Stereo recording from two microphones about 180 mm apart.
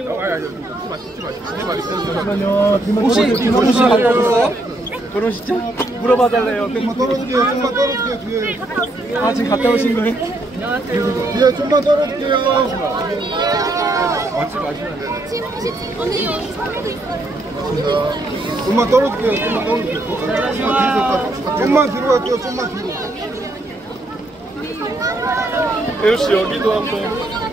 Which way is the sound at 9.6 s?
5° right (ahead or behind).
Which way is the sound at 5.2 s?
10° left (ahead or behind).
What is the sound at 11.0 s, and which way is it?
Speech, 20° right (ahead or behind).